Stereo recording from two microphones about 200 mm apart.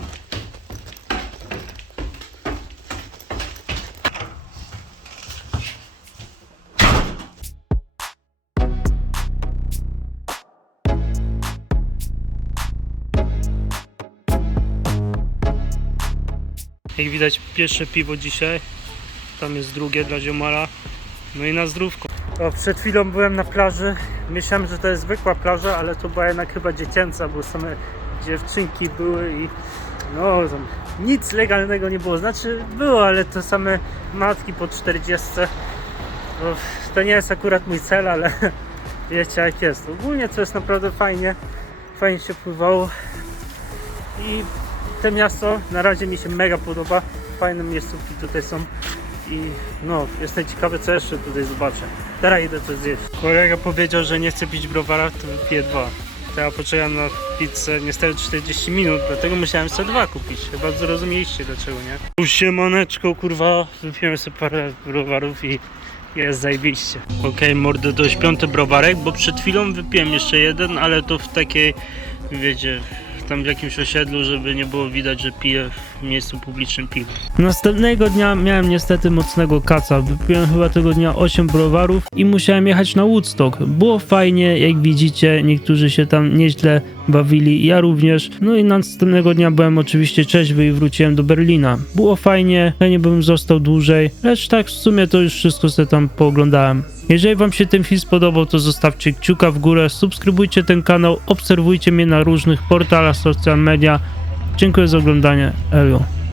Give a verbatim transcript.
Jak widać, pierwsze piwo dzisiaj, tam jest drugie dla ziomala, no i na zdrówko. O, przed chwilą byłem na plaży, myślałem, że to jest zwykła plaża, ale to była jednak chyba dziecięca, bo same dziewczynki były i no tam nic legalnego nie było, znaczy było, ale to same matki po czterdziestce. No, to nie jest akurat mój cel, ale wiecie jak jest. Ogólnie to jest naprawdę fajnie, fajnie się pływało i to miasto na razie mi się mega podoba, fajne miejscówki tutaj są i no, jestem ciekawy co jeszcze tutaj zobaczę. Teraz idę coś zjeść. Kolega powiedział, że nie chce pić browara, to wypiję dwa. Teraz poczekam na pizzę, niestety czterdzieści minut, dlatego musiałem sobie dwa kupić. Chyba zrozumieliście dlaczego, nie? Już siemaneczko, kurwa, wypiłem sobie parę browarów i jest zajebiście. Okej, okay, mordę, dość piąty browarek, bo przed chwilą wypiłem jeszcze jeden, ale to w takiej, wiecie, tam w jakimś osiedlu, żeby nie było widać, że piję w miejscu publicznym piwo. Następnego dnia miałem niestety mocnego kaca. Wypiłem chyba tego dnia osiem browarów i musiałem jechać na Woodstock. Było fajnie, jak widzicie, niektórzy się tam nieźle bawili, ja również. No i następnego dnia byłem oczywiście trzeźwy i wróciłem do Berlina. Było fajnie, chętnie bym został dłużej, lecz tak w sumie to już wszystko sobie tam pooglądałem. Jeżeli wam się ten film spodobał, to zostawcie kciuka w górę, subskrybujcie ten kanał, obserwujcie mnie na różnych portalach social media. Dziękuję za oglądanie. Elio.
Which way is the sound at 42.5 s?
15° left (ahead or behind).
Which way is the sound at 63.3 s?
25° left (ahead or behind).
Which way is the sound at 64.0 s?
10° left (ahead or behind).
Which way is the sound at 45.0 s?
20° left (ahead or behind).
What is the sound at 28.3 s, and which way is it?
Speech, 15° left (ahead or behind).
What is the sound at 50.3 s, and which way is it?
Speech, 15° left (ahead or behind).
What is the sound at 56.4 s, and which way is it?
Speech, 15° left (ahead or behind).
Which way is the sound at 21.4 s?
5° left (ahead or behind).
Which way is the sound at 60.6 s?
15° left (ahead or behind).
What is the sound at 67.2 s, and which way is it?
Speech, centre (ahead or behind).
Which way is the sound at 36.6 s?
10° left (ahead or behind).